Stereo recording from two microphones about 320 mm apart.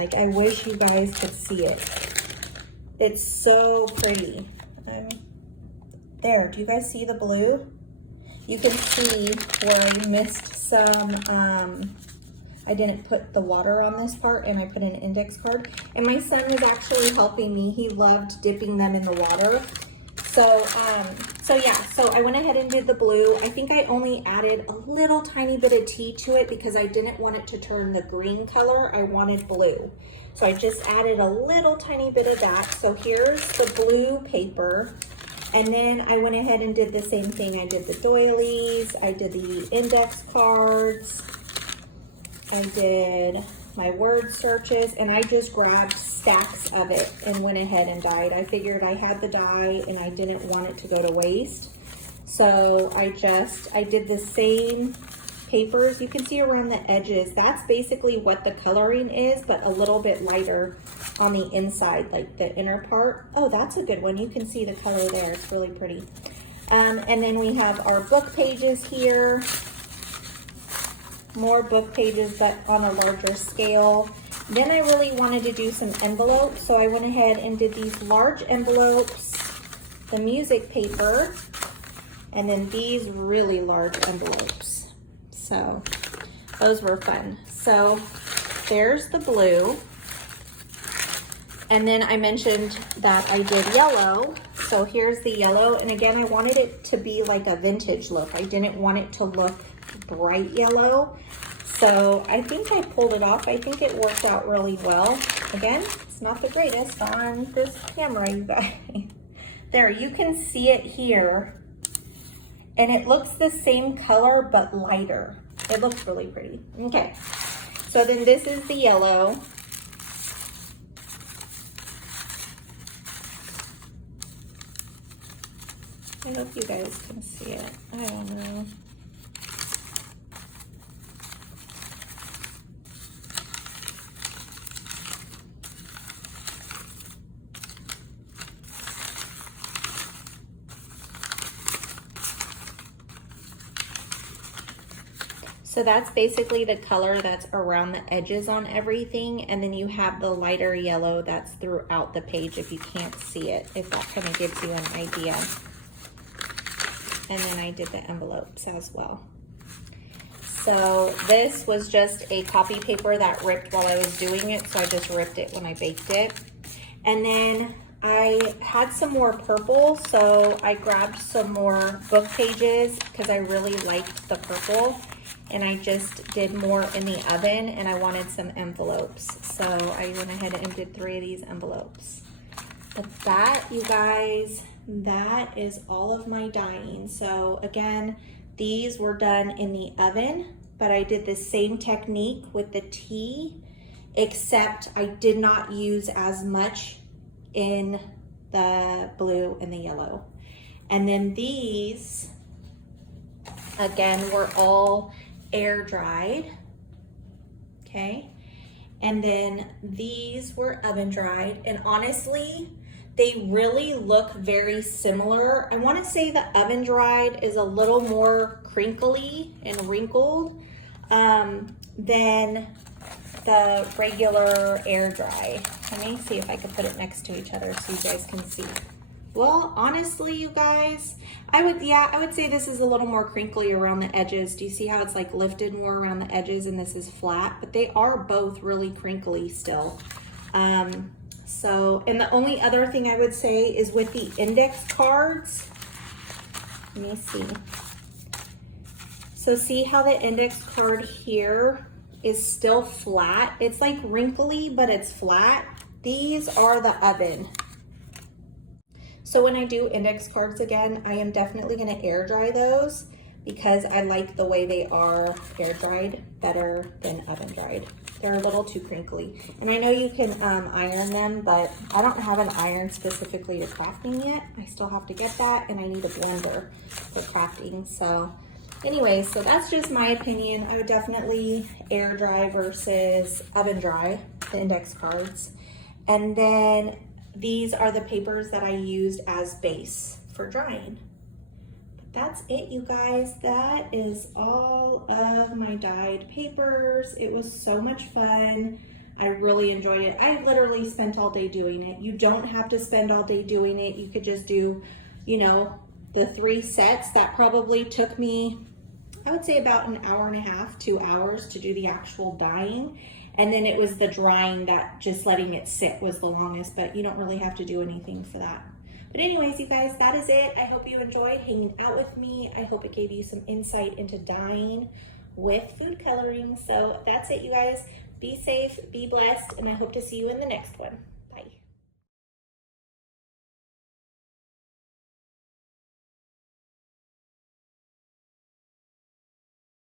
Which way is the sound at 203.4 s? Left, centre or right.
Centre.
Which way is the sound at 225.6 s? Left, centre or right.
Centre.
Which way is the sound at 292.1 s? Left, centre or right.
Centre.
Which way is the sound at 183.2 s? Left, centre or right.
Centre.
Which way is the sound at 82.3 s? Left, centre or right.
Centre.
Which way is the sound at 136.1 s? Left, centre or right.
Centre.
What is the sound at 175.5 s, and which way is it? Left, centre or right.
Speech, centre.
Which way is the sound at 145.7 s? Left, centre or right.
Centre.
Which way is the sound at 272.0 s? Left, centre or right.
Centre.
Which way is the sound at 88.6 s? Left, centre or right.
Centre.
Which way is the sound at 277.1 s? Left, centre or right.
Centre.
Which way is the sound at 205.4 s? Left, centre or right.
Centre.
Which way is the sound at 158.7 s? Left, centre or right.
Right.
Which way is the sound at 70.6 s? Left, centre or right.
Centre.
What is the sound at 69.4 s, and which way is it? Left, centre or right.
Crumpling, centre.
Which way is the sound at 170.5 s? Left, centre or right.
Centre.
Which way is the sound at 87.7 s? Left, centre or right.
Centre.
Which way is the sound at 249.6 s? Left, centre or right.
Centre.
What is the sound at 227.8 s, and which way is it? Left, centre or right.
A woman's voice, centre.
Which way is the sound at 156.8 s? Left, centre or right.
Centre.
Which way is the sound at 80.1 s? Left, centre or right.
Centre.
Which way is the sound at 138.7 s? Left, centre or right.
Centre.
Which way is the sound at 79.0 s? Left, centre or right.
Centre.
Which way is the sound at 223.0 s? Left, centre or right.
Centre.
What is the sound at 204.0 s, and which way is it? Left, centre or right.
A woman's voice, centre.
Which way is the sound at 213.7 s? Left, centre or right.
Centre.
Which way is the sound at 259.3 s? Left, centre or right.
Centre.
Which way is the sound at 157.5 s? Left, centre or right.
Centre.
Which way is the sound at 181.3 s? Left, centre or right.
Centre.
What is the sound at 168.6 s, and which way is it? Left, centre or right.
Speech, centre.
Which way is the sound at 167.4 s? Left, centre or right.
Centre.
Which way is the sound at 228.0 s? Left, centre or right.
Centre.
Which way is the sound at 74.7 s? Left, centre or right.
Centre.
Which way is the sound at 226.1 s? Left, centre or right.
Centre.